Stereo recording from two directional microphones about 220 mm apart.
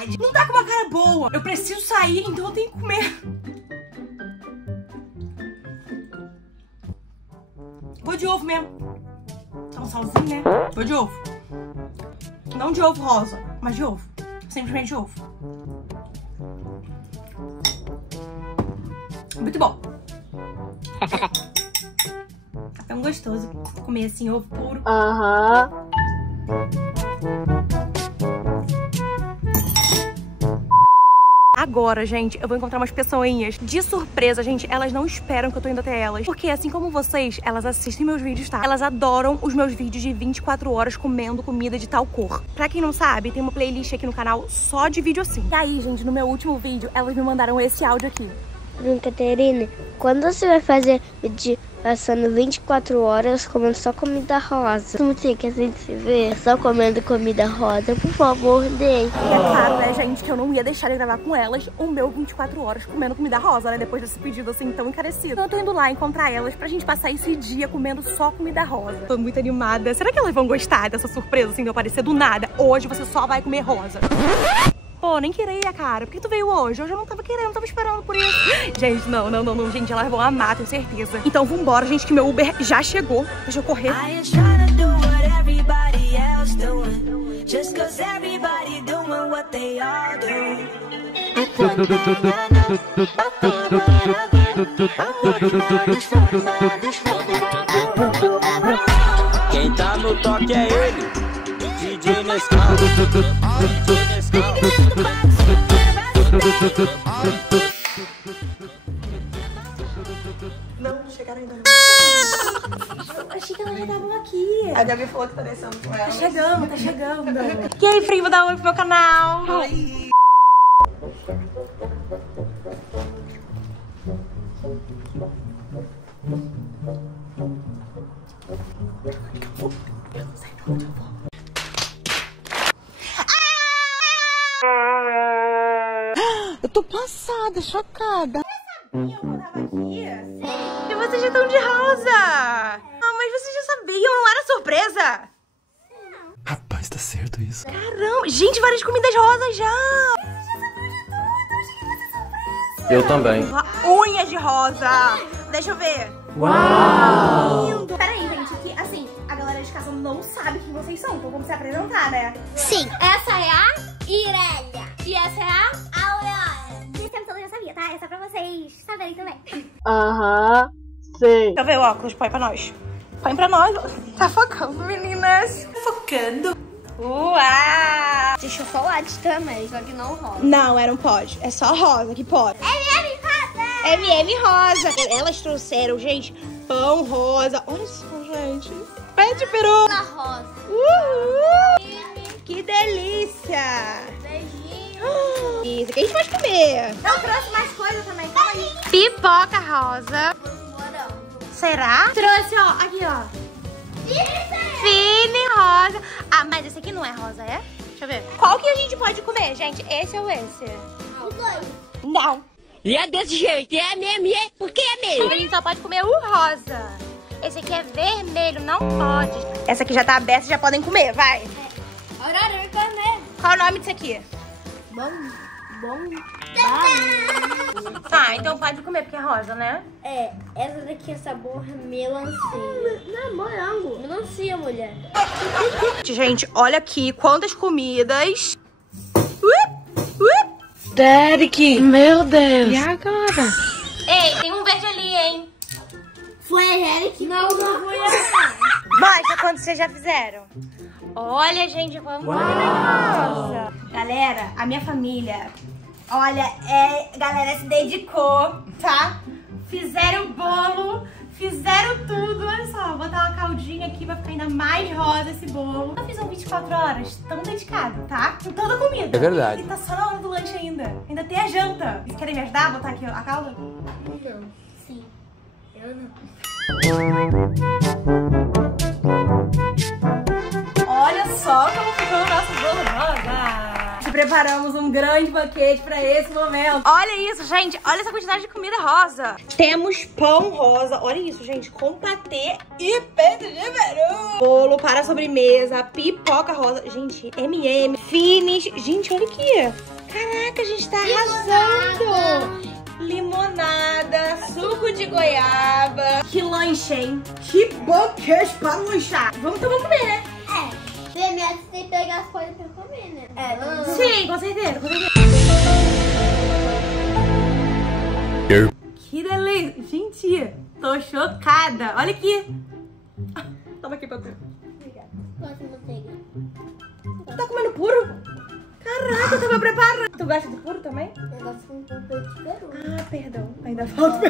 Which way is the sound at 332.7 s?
Centre (ahead or behind).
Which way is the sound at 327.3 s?
5° right (ahead or behind).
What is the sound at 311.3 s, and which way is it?
A child's voice, 15° right (ahead or behind).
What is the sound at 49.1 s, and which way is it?
A woman's voice, centre (ahead or behind).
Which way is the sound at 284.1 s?
10° right (ahead or behind).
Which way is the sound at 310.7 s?
Centre (ahead or behind).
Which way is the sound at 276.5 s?
Centre (ahead or behind).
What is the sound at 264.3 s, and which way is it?
A child's voice, centre (ahead or behind).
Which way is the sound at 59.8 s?
15° right (ahead or behind).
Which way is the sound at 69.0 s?
Centre (ahead or behind).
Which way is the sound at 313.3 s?
10° right (ahead or behind).